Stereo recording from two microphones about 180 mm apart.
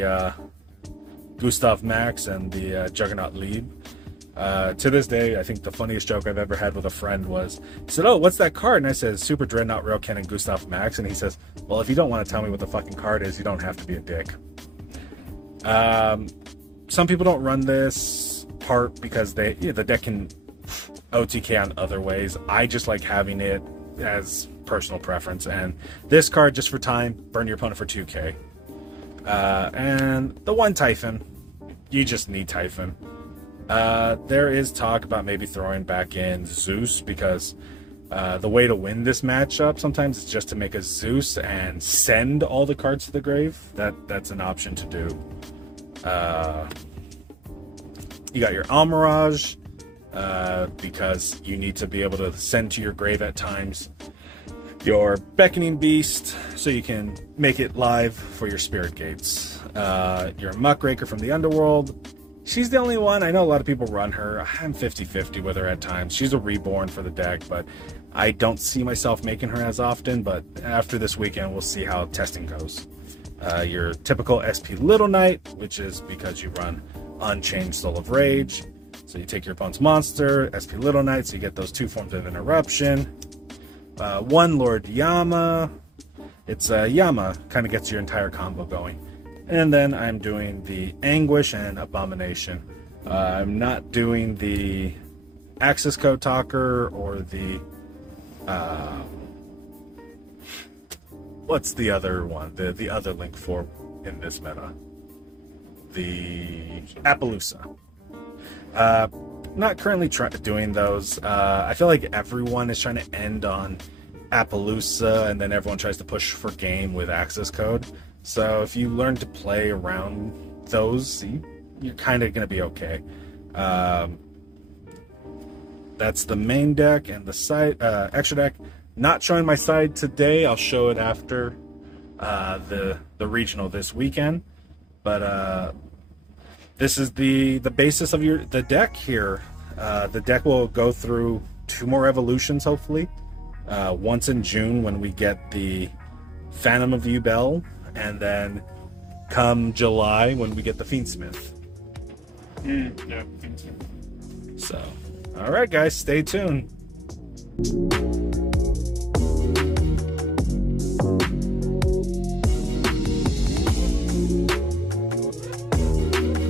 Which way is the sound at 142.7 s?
20° right (ahead or behind).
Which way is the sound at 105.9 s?
15° right (ahead or behind).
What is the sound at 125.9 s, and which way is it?
Speech, 30° right (ahead or behind).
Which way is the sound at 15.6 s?
25° right (ahead or behind).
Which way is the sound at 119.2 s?
35° right (ahead or behind).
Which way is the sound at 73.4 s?
20° right (ahead or behind).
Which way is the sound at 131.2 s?
15° right (ahead or behind).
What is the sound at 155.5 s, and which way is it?
Speech, 10° right (ahead or behind).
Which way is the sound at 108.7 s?
15° right (ahead or behind).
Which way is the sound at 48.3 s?
20° right (ahead or behind).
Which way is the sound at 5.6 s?
20° right (ahead or behind).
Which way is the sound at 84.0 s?
15° right (ahead or behind).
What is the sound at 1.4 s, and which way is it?
Speech, 25° right (ahead or behind).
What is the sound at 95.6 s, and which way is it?
Speech, 20° right (ahead or behind).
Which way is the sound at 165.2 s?
Centre (ahead or behind).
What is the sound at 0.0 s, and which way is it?
Speech, 20° right (ahead or behind).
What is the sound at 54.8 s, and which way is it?
Speech, 15° right (ahead or behind).